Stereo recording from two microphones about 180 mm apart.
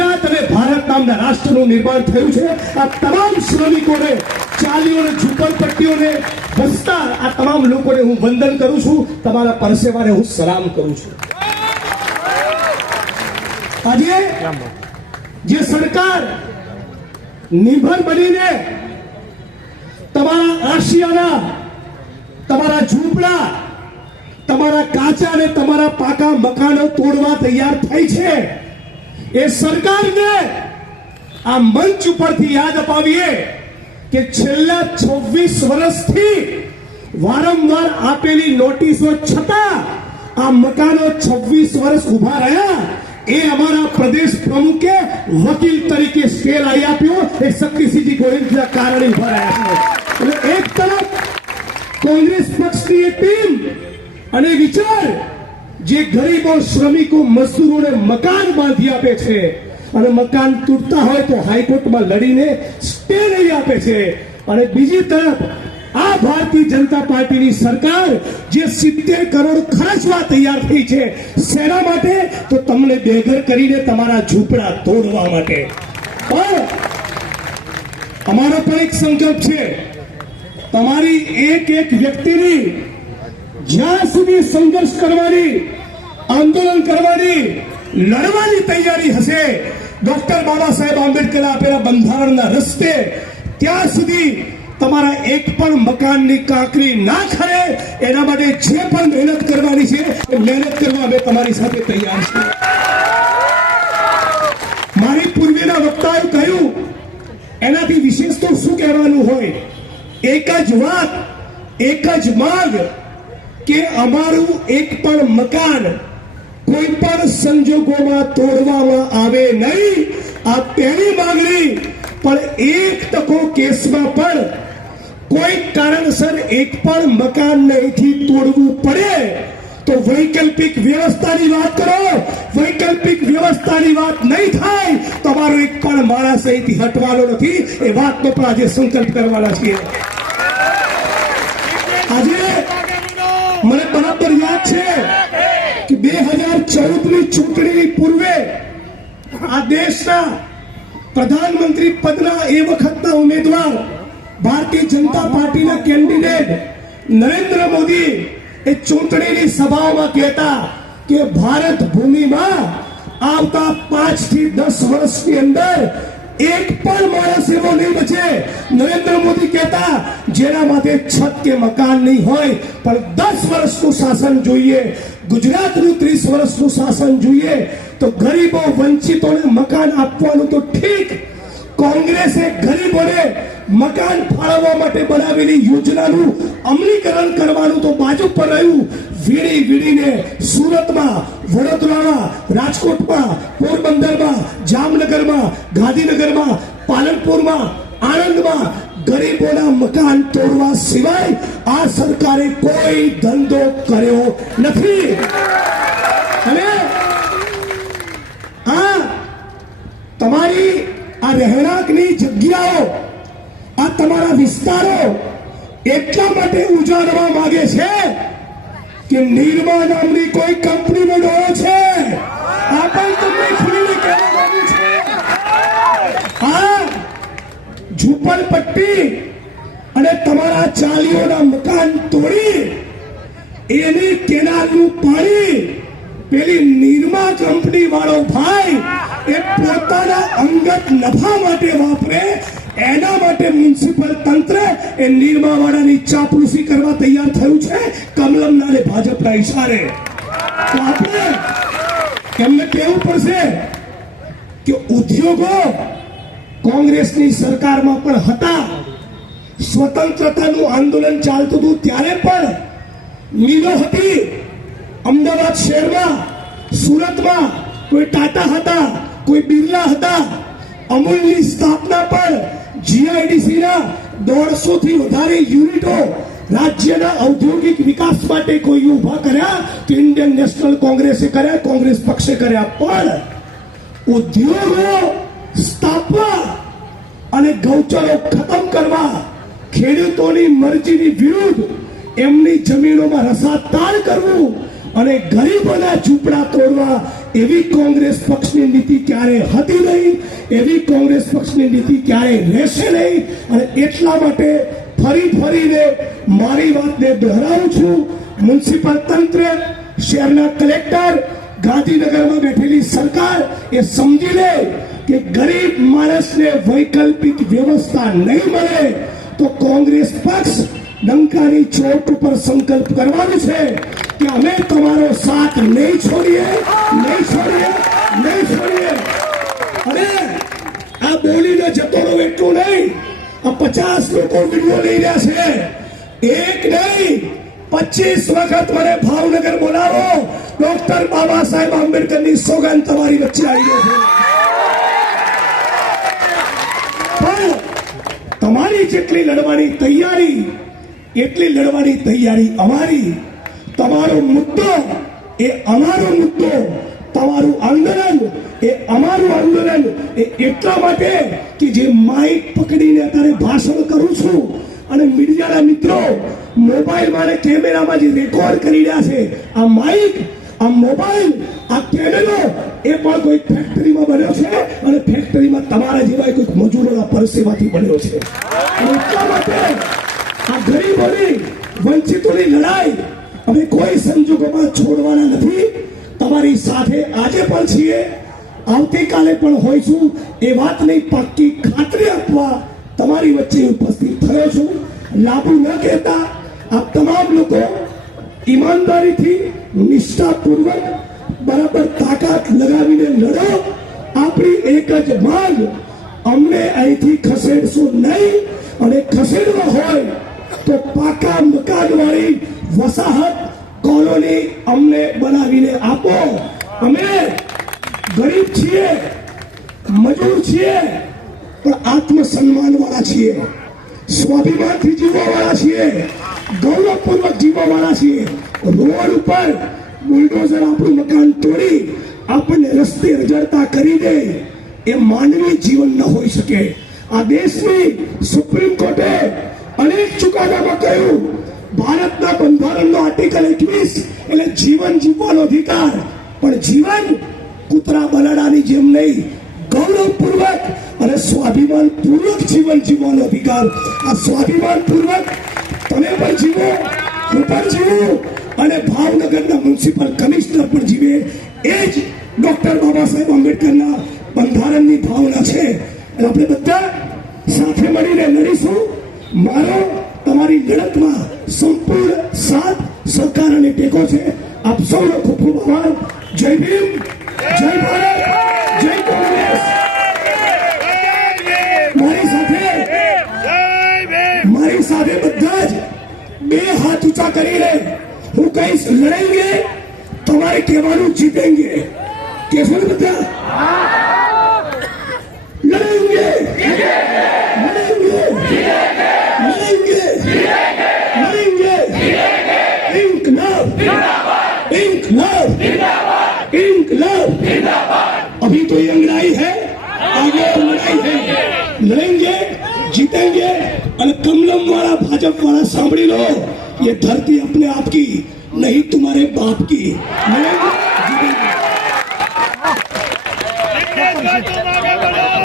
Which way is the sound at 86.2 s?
30° right (ahead or behind).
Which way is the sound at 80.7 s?
50° right (ahead or behind).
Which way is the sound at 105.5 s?
50° right (ahead or behind).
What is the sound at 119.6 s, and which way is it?
A man's voice, 55° right (ahead or behind).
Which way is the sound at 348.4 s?
45° right (ahead or behind).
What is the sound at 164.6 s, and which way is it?
A man's voice, 55° right (ahead or behind).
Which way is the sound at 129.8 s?
50° right (ahead or behind).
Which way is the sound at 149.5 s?
55° right (ahead or behind).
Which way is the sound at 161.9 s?
55° right (ahead or behind).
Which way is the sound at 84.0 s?
15° right (ahead or behind).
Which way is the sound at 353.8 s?
45° right (ahead or behind).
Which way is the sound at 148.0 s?
55° right (ahead or behind).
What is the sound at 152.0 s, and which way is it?
A man's voice, 55° right (ahead or behind).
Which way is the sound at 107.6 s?
55° right (ahead or behind).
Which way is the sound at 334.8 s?
55° right (ahead or behind).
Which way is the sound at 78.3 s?
50° right (ahead or behind).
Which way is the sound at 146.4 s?
55° right (ahead or behind).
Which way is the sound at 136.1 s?
50° right (ahead or behind).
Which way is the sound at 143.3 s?
35° right (ahead or behind).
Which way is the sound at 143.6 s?
50° right (ahead or behind).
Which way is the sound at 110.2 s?
50° right (ahead or behind).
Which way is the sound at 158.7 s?
55° right (ahead or behind).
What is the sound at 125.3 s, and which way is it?
A man's voice, 55° right (ahead or behind).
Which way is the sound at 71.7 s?
55° right (ahead or behind).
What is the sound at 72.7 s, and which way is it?
A man's voice, 55° right (ahead or behind).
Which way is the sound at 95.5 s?
50° right (ahead or behind).